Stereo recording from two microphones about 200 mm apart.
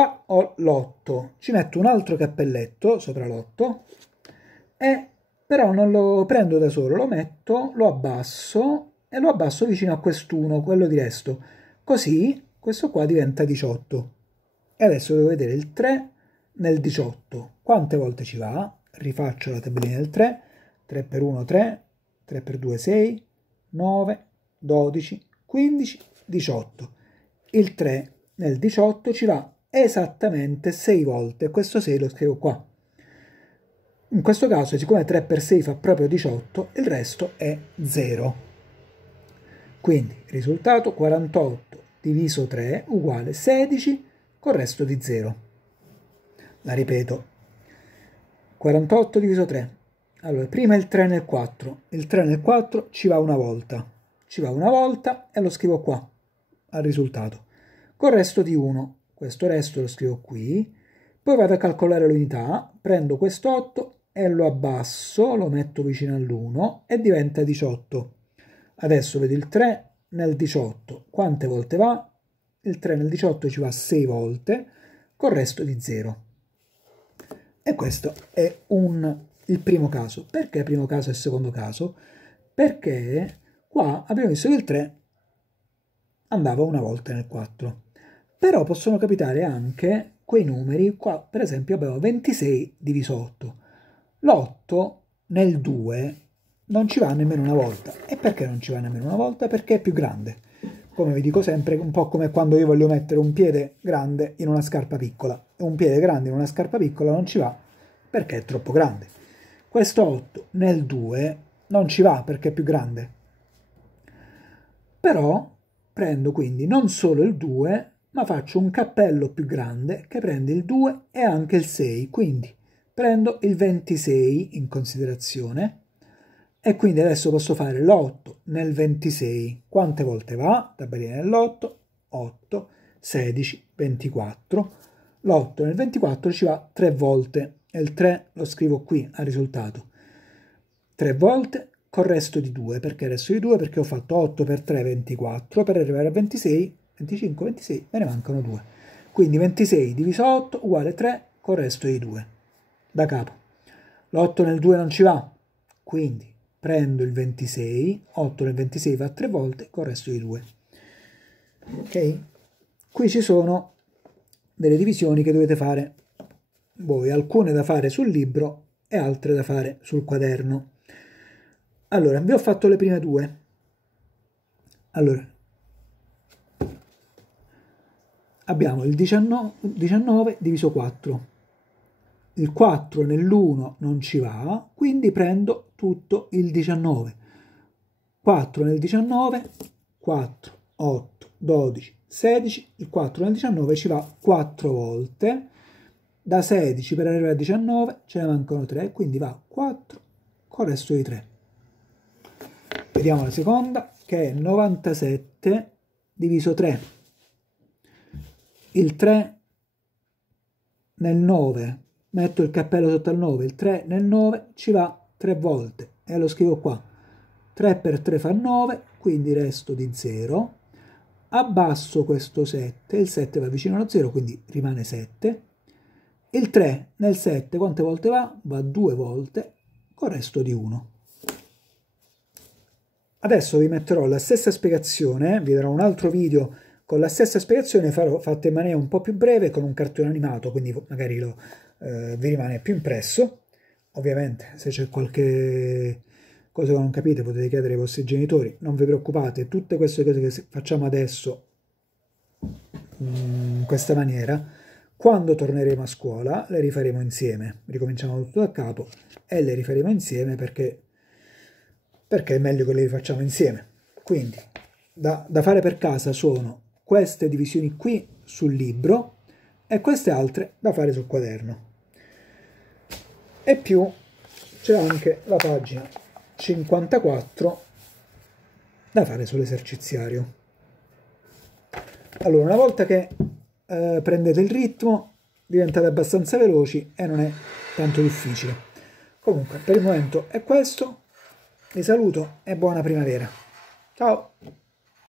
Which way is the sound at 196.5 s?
Centre (ahead or behind).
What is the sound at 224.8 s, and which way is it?
Speech, 20° left (ahead or behind).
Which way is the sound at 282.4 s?
5° left (ahead or behind).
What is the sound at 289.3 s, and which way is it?
Speech, centre (ahead or behind).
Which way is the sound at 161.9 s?
15° left (ahead or behind).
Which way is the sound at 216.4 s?
5° left (ahead or behind).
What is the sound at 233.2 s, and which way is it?
Speech, centre (ahead or behind).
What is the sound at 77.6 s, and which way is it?
Speech, 5° left (ahead or behind).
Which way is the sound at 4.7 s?
Centre (ahead or behind).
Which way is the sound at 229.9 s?
5° left (ahead or behind).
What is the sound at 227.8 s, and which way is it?
Speech, 5° left (ahead or behind).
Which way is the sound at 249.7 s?
5° left (ahead or behind).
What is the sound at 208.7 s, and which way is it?
Speech, 5° left (ahead or behind).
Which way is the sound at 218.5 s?
Centre (ahead or behind).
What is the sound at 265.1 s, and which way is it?
Speech, centre (ahead or behind).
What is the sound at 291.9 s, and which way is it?
Speech, centre (ahead or behind).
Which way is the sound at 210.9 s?
5° left (ahead or behind).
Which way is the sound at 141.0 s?
Centre (ahead or behind).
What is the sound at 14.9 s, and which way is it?
Speech, 5° left (ahead or behind).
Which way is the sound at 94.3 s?
Centre (ahead or behind).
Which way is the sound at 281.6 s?
Centre (ahead or behind).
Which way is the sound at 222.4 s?
Centre (ahead or behind).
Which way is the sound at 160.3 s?
5° left (ahead or behind).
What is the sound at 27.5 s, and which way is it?
Speech, centre (ahead or behind).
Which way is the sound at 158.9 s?
5° left (ahead or behind).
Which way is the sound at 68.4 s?
5° left (ahead or behind).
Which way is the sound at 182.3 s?
5° left (ahead or behind).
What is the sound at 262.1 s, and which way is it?
Speech, 5° left (ahead or behind).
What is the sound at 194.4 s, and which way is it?
Speech, centre (ahead or behind).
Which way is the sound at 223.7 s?
15° left (ahead or behind).